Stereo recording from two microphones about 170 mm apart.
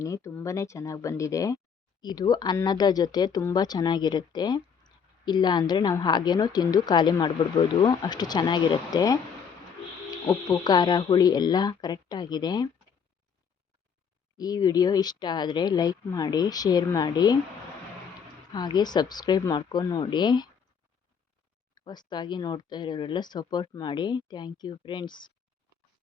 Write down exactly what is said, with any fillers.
ತುಂಬಾನೇ ಚೆನ್ನಾಗಿ ಬಂದಿದೆ. ಇದು ಅನ್ನದ ಜೊತೆ ತುಂಬ ಚೆನ್ನಾಗಿರುತ್ತೆ. ಇಲ್ಲ ಅಂದರೆ ನಾವು ಹಾಗೇನೂ ತಿಂದು ಖಾಲಿ ಮಾಡಿಬಿಡ್ಬೋದು, ಅಷ್ಟು ಚೆನ್ನಾಗಿರುತ್ತೆ. ಉಪ್ಪು ಖಾರ ಹುಳಿ ಎಲ್ಲ ಕರೆಕ್ಟಾಗಿದೆ. ಈ ವಿಡಿಯೋ ಇಷ್ಟ ಆದರೆ ಲೈಕ್ ಮಾಡಿ, ಶೇರ್ ಮಾಡಿ, ಹಾಗೆ ಸಬ್ಸ್ಕ್ರೈಬ್ ಮಾಡ್ಕೊಂಡು ನೋಡಿ. ಹೊಸದಾಗಿ ನೋಡ್ತಾ ಇರೋರೆಲ್ಲ ಸಪೋರ್ಟ್ ಮಾಡಿ. Thank you friends.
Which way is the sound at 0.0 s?
20° left (ahead or behind).